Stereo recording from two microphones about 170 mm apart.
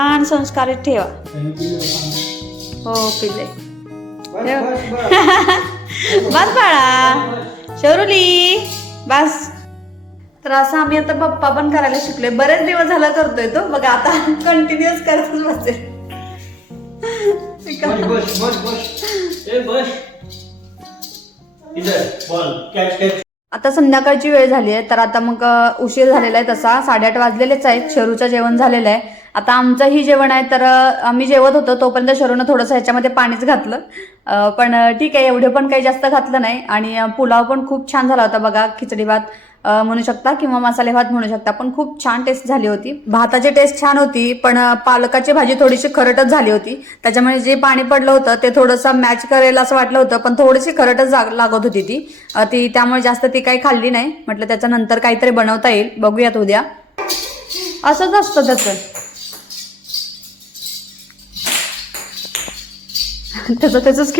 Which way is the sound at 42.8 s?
20° left (ahead or behind).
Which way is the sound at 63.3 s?
15° left (ahead or behind).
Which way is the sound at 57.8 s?
5° left (ahead or behind).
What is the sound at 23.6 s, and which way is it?
A woman's voice, 15° left (ahead or behind).